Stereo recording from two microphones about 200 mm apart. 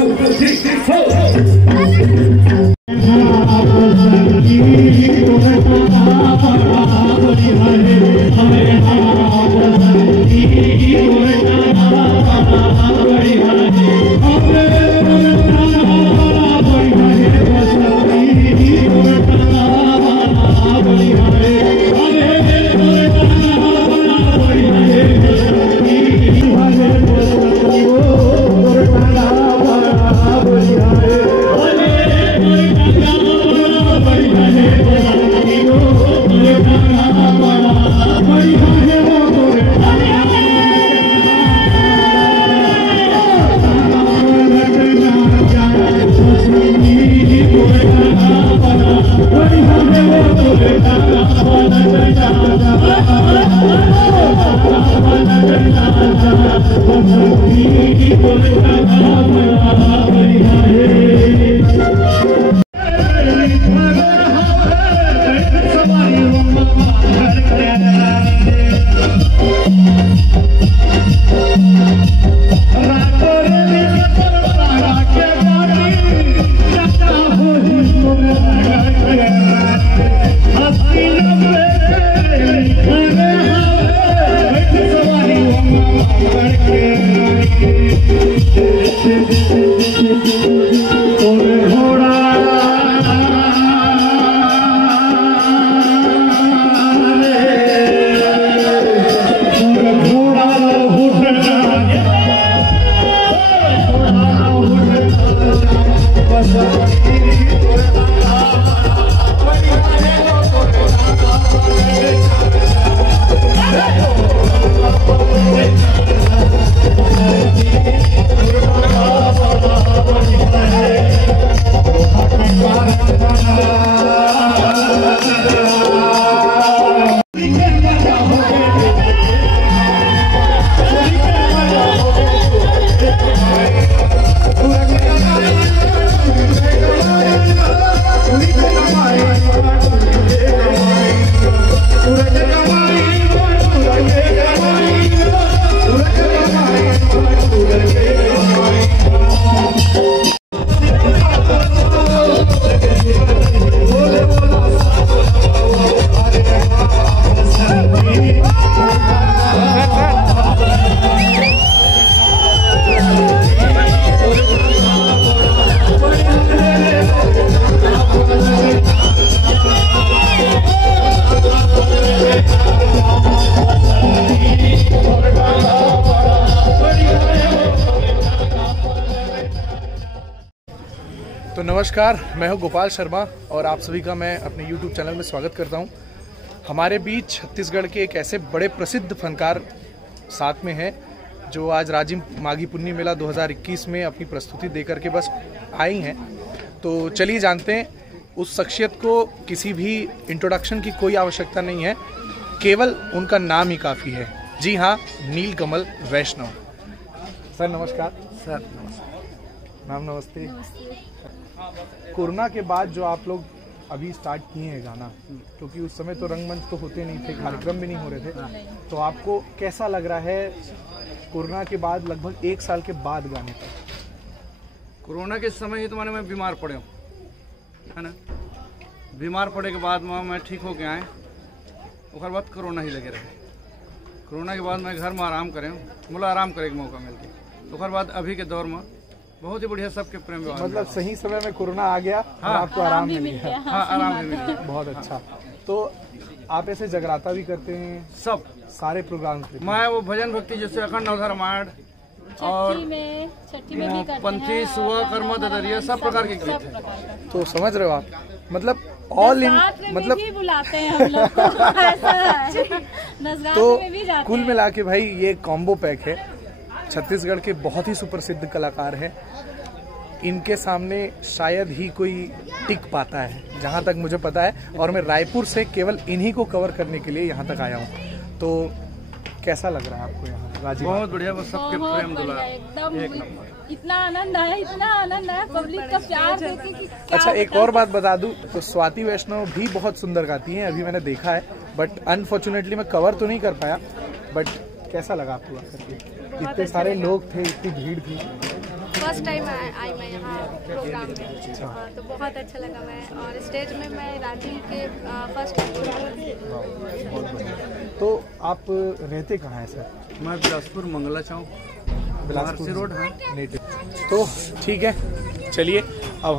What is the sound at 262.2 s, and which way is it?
A man's voice, 15° left (ahead or behind).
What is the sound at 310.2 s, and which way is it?
Speech, 15° left (ahead or behind).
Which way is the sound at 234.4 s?
5° left (ahead or behind).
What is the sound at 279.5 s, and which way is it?
A man's voice, 10° right (ahead or behind).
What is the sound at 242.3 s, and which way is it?
Speech, 10° left (ahead or behind).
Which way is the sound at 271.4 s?
10° right (ahead or behind).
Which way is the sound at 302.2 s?
Centre (ahead or behind).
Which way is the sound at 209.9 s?
15° right (ahead or behind).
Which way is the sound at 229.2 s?
5° left (ahead or behind).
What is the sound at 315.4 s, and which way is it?
Music, 10° right (ahead or behind).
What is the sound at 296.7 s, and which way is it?
Speech, 10° right (ahead or behind).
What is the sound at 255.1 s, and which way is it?
A man's voice, 10° left (ahead or behind).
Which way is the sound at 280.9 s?
5° left (ahead or behind).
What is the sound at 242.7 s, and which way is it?
Speech, 25° left (ahead or behind).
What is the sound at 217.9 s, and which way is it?
Speech, 25° left (ahead or behind).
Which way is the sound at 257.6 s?
15° right (ahead or behind).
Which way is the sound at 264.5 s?
10° right (ahead or behind).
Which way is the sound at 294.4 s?
15° right (ahead or behind).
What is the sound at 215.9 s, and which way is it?
Speech, 10° right (ahead or behind).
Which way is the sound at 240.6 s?
15° right (ahead or behind).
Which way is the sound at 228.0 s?
5° left (ahead or behind).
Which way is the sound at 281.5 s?
25° left (ahead or behind).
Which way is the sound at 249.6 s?
10° left (ahead or behind).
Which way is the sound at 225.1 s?
5° left (ahead or behind).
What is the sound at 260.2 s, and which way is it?
Speech, 35° left (ahead or behind).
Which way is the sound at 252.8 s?
30° left (ahead or behind).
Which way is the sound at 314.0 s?
15° right (ahead or behind).